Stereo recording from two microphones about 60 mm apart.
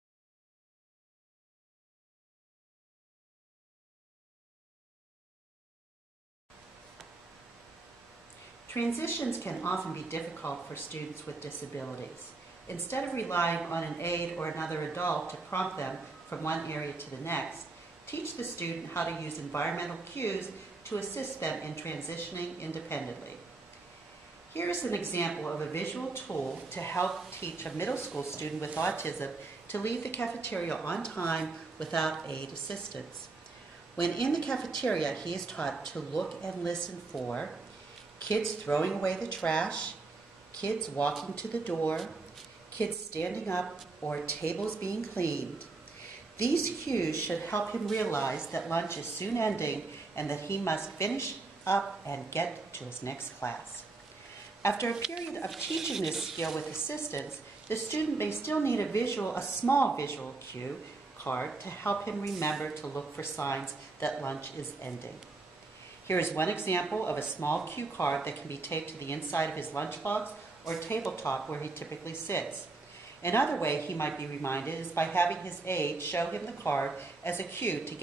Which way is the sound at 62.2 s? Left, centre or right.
Left.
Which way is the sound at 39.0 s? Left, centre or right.
Centre.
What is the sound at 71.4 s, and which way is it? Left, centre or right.
A woman's voice, left.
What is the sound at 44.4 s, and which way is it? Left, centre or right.
Speech, left.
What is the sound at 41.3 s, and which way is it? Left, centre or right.
Speech, left.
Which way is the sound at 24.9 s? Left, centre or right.
Left.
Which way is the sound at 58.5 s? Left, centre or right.
Left.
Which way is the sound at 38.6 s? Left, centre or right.
Centre.